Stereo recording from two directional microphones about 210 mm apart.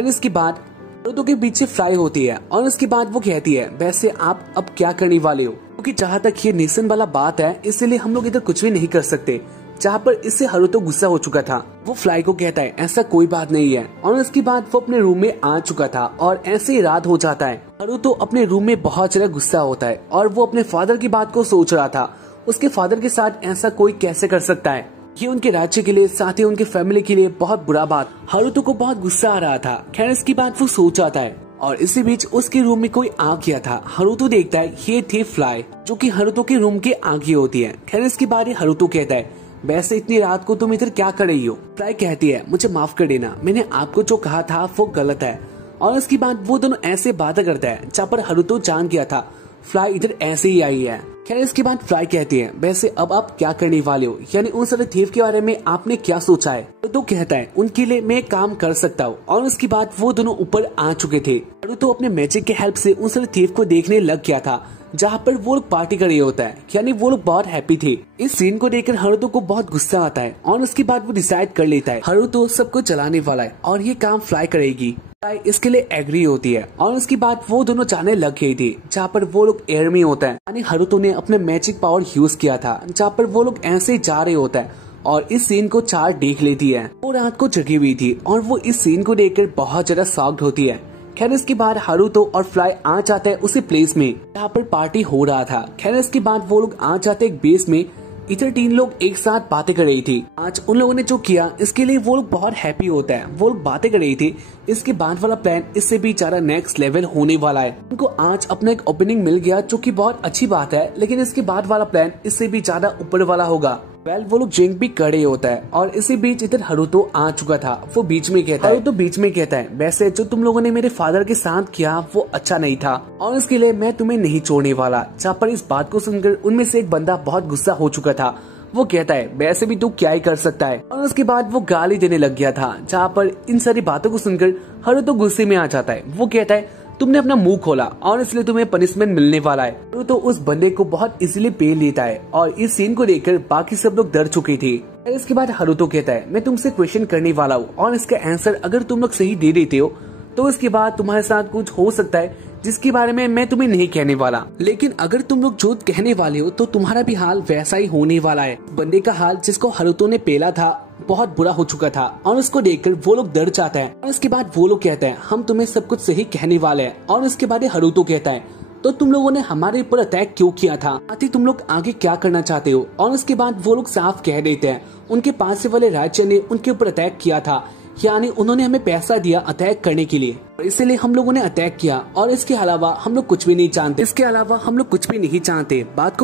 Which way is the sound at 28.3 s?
40° right (ahead or behind).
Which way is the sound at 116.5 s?
20° right (ahead or behind).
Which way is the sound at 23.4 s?
20° right (ahead or behind).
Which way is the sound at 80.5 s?
40° right (ahead or behind).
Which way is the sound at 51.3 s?
40° right (ahead or behind).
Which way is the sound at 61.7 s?
40° right (ahead or behind).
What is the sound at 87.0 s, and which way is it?
Speech, 40° right (ahead or behind).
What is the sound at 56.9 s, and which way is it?
Speech, 40° right (ahead or behind).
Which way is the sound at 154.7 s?
55° right (ahead or behind).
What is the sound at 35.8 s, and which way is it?
Speech, 40° right (ahead or behind).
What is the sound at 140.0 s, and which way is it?
Speech, 25° right (ahead or behind).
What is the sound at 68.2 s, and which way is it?
Speech, 40° right (ahead or behind).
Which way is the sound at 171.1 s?
40° right (ahead or behind).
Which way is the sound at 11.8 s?
40° right (ahead or behind).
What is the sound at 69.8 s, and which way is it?
Speech, 30° right (ahead or behind).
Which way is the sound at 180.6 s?
40° right (ahead or behind).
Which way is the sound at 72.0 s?
50° right (ahead or behind).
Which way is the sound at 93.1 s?
20° right (ahead or behind).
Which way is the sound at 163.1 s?
25° right (ahead or behind).